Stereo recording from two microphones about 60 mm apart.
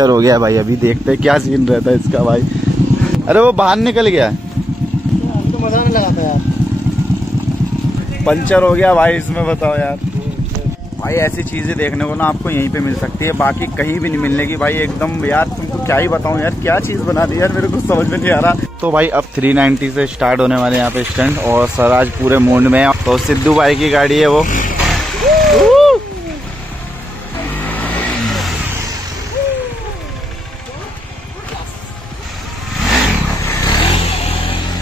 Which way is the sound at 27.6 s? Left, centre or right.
Left.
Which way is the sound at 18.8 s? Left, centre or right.
Right.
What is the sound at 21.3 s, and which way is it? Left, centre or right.
Speech, right.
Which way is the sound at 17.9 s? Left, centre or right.
Left.